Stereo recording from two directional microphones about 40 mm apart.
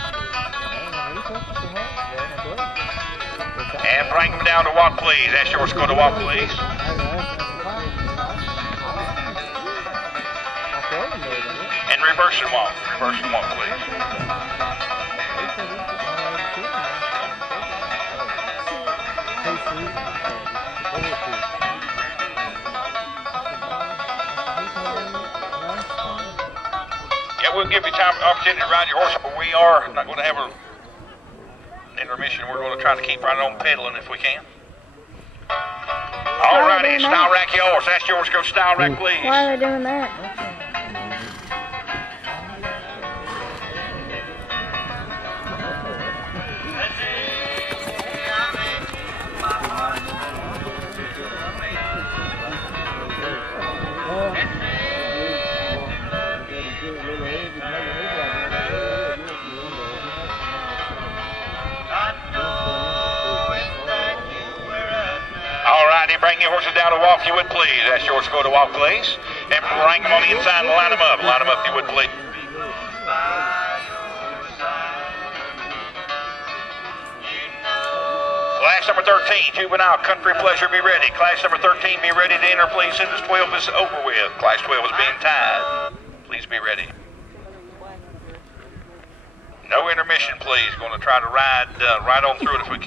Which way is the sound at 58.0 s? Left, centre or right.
Right.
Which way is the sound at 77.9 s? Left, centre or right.
Centre.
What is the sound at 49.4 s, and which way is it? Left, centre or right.
Music, right.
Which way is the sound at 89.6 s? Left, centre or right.
Centre.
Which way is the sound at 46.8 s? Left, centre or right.
Left.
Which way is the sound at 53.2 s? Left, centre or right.
Right.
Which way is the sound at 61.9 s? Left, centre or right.
Centre.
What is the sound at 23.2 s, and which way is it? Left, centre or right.
Music, centre.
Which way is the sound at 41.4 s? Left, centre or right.
Left.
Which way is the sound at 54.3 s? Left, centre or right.
Right.